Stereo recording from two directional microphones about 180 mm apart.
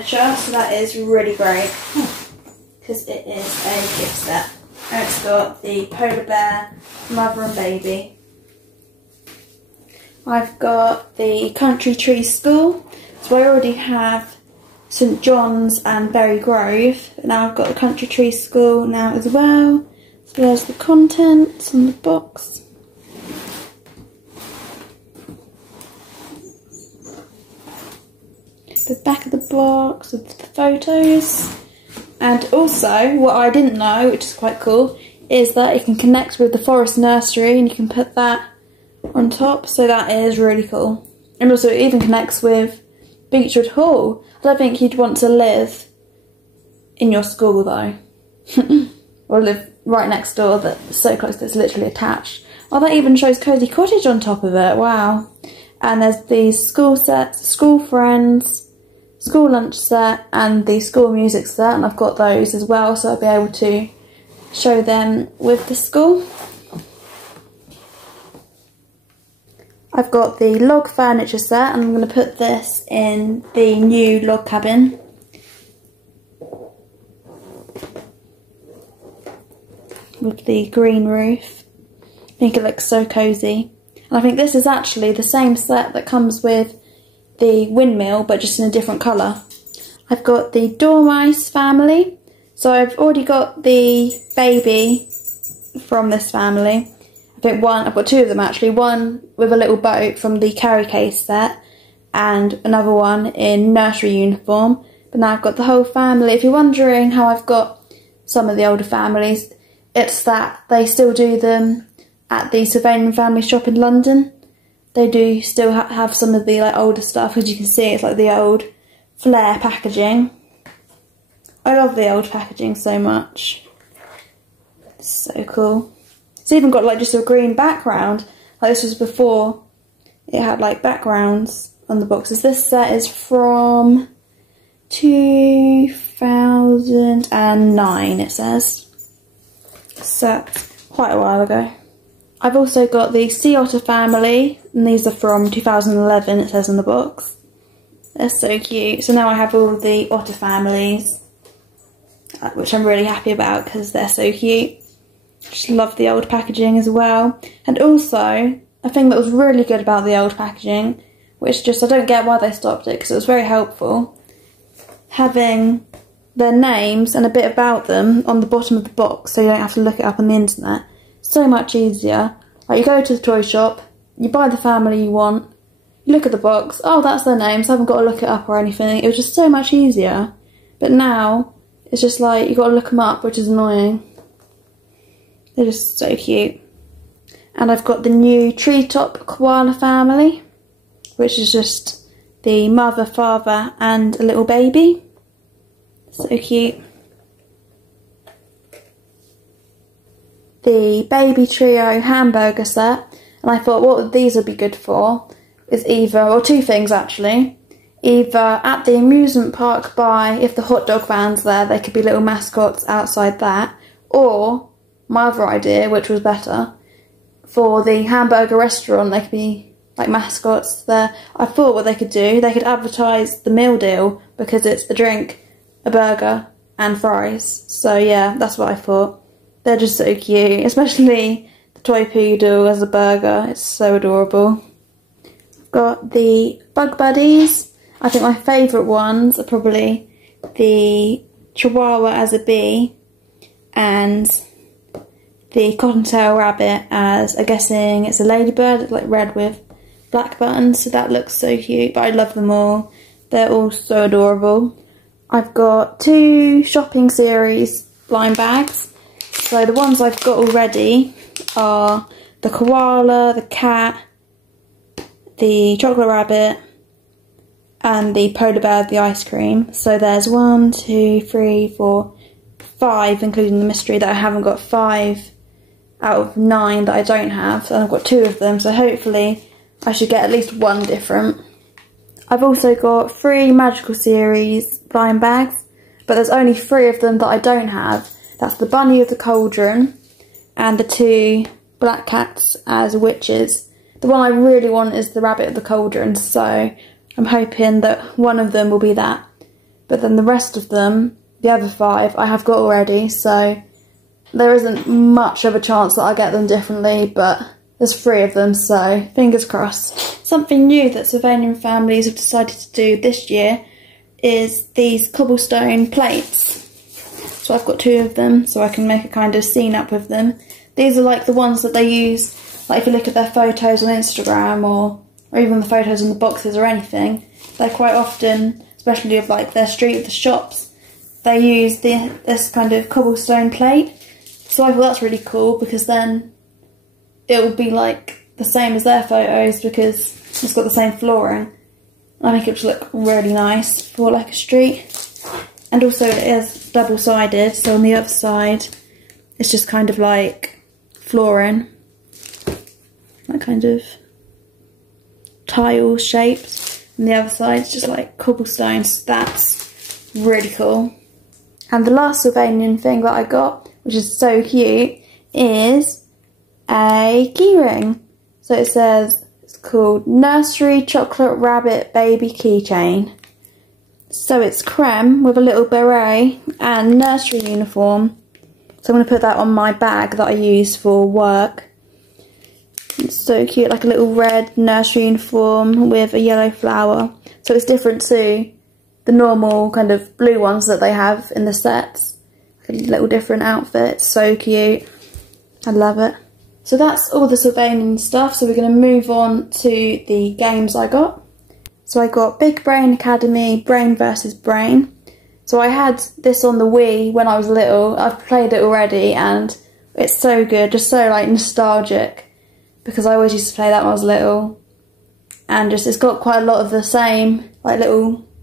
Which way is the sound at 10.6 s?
20° right (ahead or behind).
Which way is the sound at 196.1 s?
30° right (ahead or behind).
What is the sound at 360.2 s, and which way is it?
Speech, 40° right (ahead or behind).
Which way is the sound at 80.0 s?
40° right (ahead or behind).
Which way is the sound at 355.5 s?
40° right (ahead or behind).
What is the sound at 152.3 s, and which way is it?
Speech, 40° right (ahead or behind).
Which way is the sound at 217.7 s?
15° right (ahead or behind).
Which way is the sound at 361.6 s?
20° right (ahead or behind).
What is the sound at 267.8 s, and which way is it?
A woman's voice, 30° right (ahead or behind).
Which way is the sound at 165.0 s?
40° right (ahead or behind).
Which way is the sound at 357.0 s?
45° right (ahead or behind).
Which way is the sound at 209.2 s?
20° right (ahead or behind).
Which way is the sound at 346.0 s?
45° right (ahead or behind).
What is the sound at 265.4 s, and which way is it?
Speech, 35° right (ahead or behind).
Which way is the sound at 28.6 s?
40° right (ahead or behind).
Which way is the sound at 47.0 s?
35° right (ahead or behind).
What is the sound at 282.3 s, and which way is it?
A woman's voice, 10° right (ahead or behind).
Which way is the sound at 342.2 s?
40° right (ahead or behind).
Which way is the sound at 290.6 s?
30° right (ahead or behind).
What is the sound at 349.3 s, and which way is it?
Speech, 40° right (ahead or behind).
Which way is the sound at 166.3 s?
30° right (ahead or behind).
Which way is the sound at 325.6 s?
40° right (ahead or behind).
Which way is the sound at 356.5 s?
40° right (ahead or behind).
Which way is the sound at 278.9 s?
35° right (ahead or behind).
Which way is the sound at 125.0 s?
40° right (ahead or behind).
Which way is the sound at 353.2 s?
45° right (ahead or behind).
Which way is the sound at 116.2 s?
30° right (ahead or behind).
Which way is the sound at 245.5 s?
40° right (ahead or behind).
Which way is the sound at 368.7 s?
25° right (ahead or behind).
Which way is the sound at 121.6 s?
40° right (ahead or behind).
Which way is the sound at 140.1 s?
35° right (ahead or behind).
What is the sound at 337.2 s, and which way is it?
A woman's voice, 40° right (ahead or behind).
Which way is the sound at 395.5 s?
20° right (ahead or behind).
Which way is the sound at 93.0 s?
25° right (ahead or behind).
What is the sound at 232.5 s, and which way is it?
Speech, 25° right (ahead or behind).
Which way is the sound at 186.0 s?
35° right (ahead or behind).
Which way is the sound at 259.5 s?
30° right (ahead or behind).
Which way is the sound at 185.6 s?
30° right (ahead or behind).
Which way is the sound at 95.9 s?
30° right (ahead or behind).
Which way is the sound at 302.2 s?
20° right (ahead or behind).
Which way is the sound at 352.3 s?
50° right (ahead or behind).